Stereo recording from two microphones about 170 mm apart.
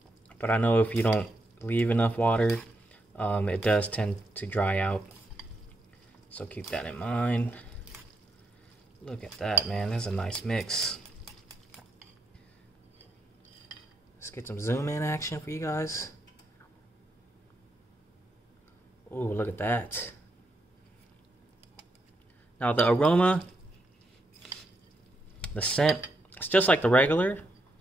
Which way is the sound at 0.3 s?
10° left (ahead or behind).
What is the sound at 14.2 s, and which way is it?
Speech, 15° left (ahead or behind).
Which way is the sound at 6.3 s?
5° left (ahead or behind).